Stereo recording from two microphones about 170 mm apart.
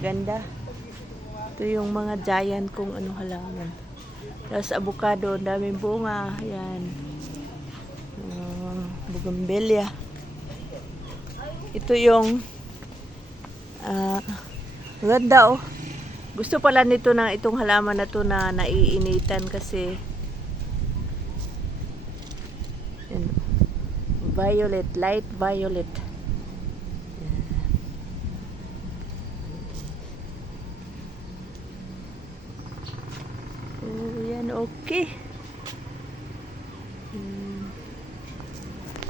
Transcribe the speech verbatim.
Ganda. Ito yung mga giant kung ano halaman. Tapos avocado, daming bunga. Yan. Uh, bougainvillea. Ito yung uh, ganda oh. Gusto pala nito na itong halaman na to na naiinitan kasi yan, violet, light violet. Oh, yan, okay. Hmm.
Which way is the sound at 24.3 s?
10° right (ahead or behind).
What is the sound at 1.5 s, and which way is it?
Speech, 10° right (ahead or behind).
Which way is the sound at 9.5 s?
Centre (ahead or behind).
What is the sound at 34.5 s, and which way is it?
Speech, 5° right (ahead or behind).